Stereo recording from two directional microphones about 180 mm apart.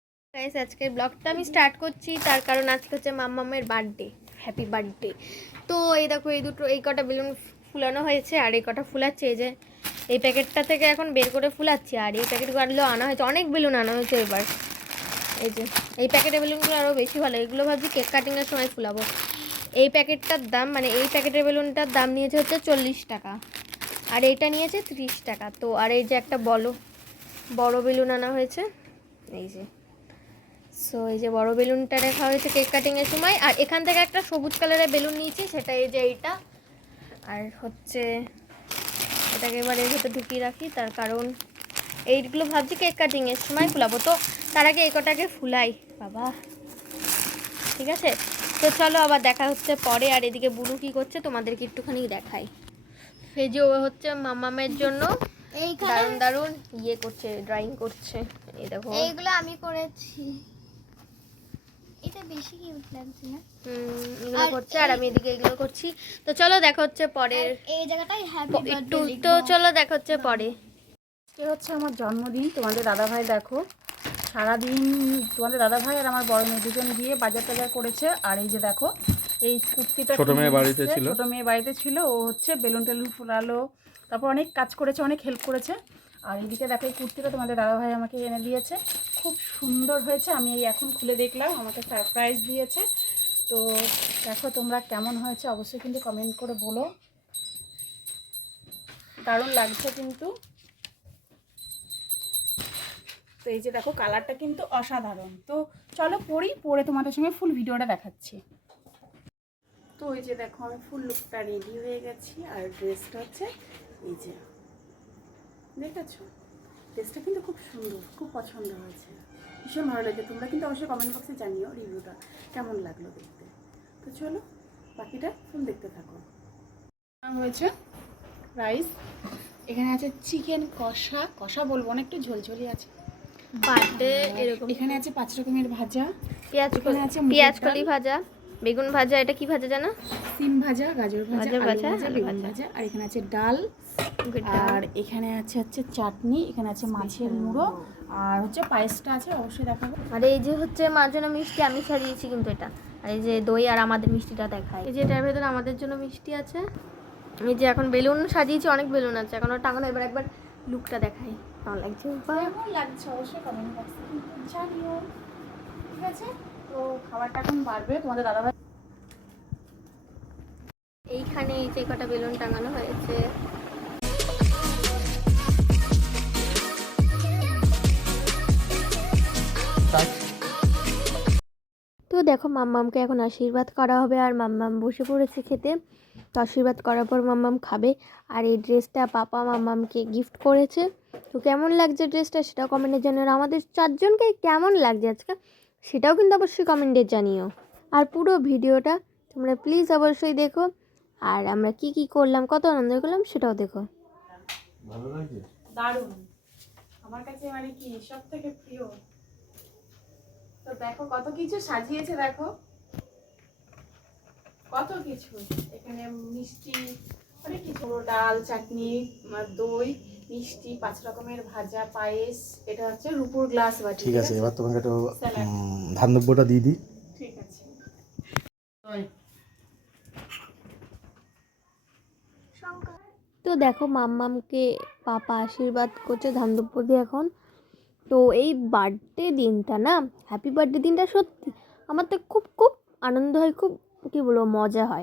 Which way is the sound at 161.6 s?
15° right (ahead or behind).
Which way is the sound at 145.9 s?
30° right (ahead or behind).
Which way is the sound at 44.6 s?
15° left (ahead or behind).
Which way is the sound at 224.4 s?
20° right (ahead or behind).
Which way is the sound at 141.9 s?
65° right (ahead or behind).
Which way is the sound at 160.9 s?
Centre (ahead or behind).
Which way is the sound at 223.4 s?
10° right (ahead or behind).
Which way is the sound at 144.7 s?
70° right (ahead or behind).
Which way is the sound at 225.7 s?
50° right (ahead or behind).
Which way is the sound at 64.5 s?
10° left (ahead or behind).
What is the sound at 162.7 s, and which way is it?
A woman's voice, 30° right (ahead or behind).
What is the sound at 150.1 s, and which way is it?
A woman's voice, 10° right (ahead or behind).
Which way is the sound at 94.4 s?
10° left (ahead or behind).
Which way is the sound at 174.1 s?
Centre (ahead or behind).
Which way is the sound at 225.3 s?
35° right (ahead or behind).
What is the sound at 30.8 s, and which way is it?
Speech, 15° left (ahead or behind).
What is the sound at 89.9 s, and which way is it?
Speech, 10° right (ahead or behind).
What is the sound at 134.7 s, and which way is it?
A woman's voice, 60° right (ahead or behind).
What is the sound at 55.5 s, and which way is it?
A child's voice, 20° right (ahead or behind).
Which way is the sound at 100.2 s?
30° left (ahead or behind).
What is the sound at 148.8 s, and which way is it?
A woman's voice, 90° right.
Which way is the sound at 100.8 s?
45° left (ahead or behind).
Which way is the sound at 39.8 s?
35° left (ahead or behind).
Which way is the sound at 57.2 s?
10° right (ahead or behind).